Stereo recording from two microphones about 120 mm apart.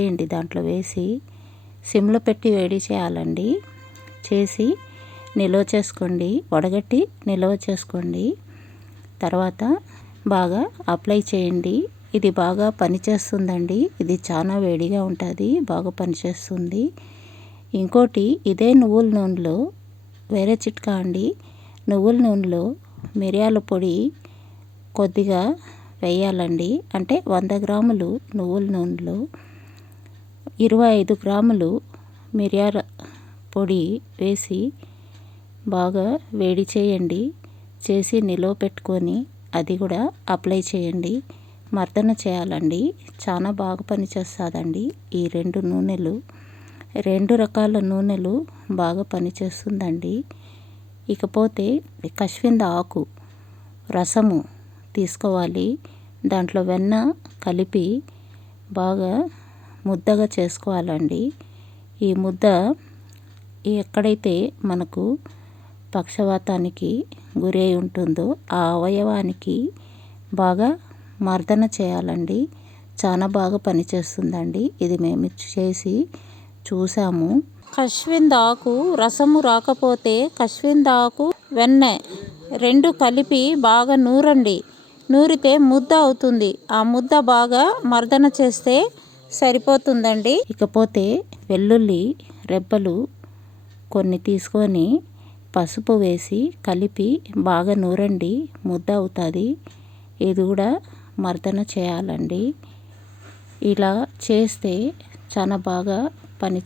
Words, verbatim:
ఏంటి దాంట్లో వేసి సిమ్లో పెట్టి వేడి చేయాలండి. చేసి నిల్వ చేసుకోండి, వడగట్టి నిల్వ చేసుకోండి. తర్వాత బాగా అప్లై చేయండి. ఇది బాగా పనిచేస్తుందండి. ఇది చాలా వేడిగా ఉంటుంది, బాగా పనిచేస్తుంది. ఇంకోటి ఇదే నువ్వుల నూనెలో వేరే చిట్కా అండి. నువ్వుల నూనెలో మిరియాల పొడి కొద్దిగా వేయాలండి. అంటే వంద గ్రాములు నువ్వుల నూనెలో ఇరవై ఐదు గ్రాములు మిరియాల పొడి వేసి బాగా వేడి చేయండి. చేసి నిల్వ పెట్టుకొని అది కూడా అప్లై చేయండి. మర్దన చేయాలండి. చాలా బాగా పనిచేస్తుందండి ఈ రెండు నూనెలు. రెండు రకాల నూనెలు బాగా పనిచేస్తుందండి. ఇకపోతే కస్వింద ఆకు రసము తీసుకోవాలి. దాంట్లో వెన్న కలిపి బాగా ముద్దగా చేసుకోవాలండి. ఈ ముద్ద ఎక్కడైతే మనకు పక్షవాతానికి గురై ఉంటుందో ఆ అవయవానికి బాగా మర్దన చేయాలండి. చాలా బాగా పనిచేస్తుందండి. ఇది మేము చేసి చూసాము. కస్వింద ఆకు రసము రాకపోతే కస్వింద ఆకు వెన్న రెండు కలిపి బాగా నూరండి. నూరితే ముద్ద అవుతుంది. ఆ ముద్ద బాగా మర్దన చేస్తే సరిపోతుందండి. ఇకపోతే వెల్లుల్లి రెబ్బలు కొన్ని తీసుకొని పసుపు వేసి కలిపి బాగా నూరండి. ముద్ద అవుతుంది. ఇది కూడా మర్దన చేయాలండి. ఇలా చేస్తే చాలా బాగా పని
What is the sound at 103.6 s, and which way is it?
Speech, 10° left (ahead or behind).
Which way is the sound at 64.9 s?
Centre (ahead or behind).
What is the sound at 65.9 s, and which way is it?
Speech, 10° left (ahead or behind).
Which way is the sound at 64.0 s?
10° left (ahead or behind).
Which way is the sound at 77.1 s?
Centre (ahead or behind).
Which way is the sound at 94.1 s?
10° left (ahead or behind).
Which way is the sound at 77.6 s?
40° left (ahead or behind).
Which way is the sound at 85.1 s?
15° left (ahead or behind).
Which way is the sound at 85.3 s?
35° left (ahead or behind).